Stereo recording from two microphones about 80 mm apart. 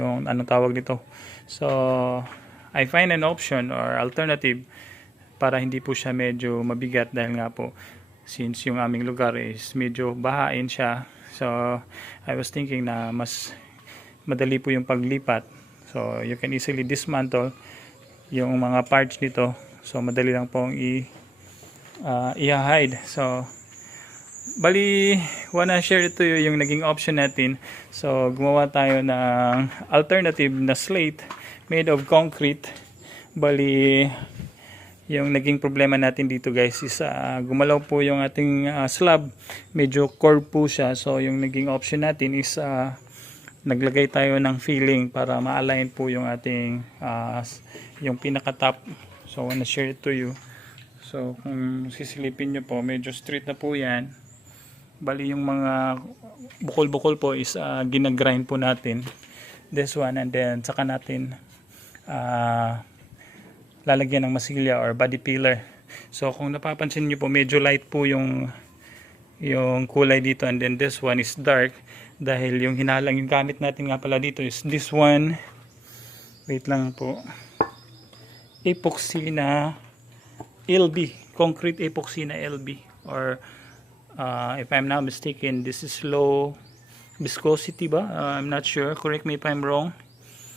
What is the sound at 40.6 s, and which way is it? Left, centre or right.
Speech, left.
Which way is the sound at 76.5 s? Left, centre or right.
Left.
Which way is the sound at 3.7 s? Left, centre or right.
Left.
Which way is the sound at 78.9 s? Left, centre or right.
Left.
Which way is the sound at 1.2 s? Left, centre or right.
Left.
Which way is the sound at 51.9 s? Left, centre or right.
Centre.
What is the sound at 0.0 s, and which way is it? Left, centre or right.
Speech, left.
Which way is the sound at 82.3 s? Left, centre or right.
Centre.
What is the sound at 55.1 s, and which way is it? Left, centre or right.
Speech, left.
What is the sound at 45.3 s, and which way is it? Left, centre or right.
Speech, left.